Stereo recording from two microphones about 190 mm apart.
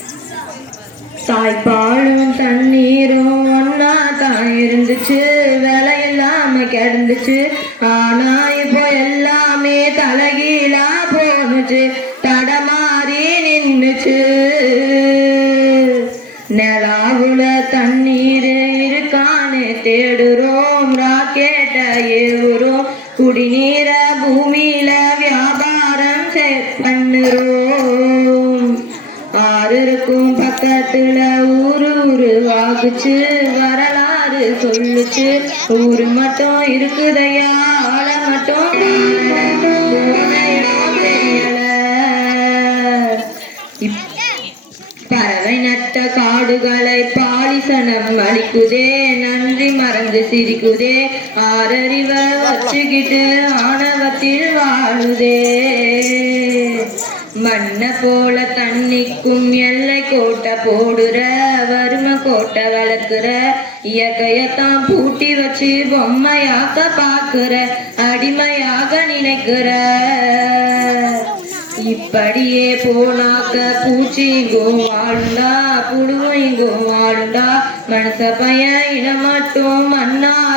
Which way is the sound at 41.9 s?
55° right (ahead or behind).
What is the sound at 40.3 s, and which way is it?
Music, 55° right (ahead or behind).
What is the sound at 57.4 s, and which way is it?
Music, 55° right (ahead or behind).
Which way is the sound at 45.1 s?
55° right (ahead or behind).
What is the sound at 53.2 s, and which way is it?
Music, 55° right (ahead or behind).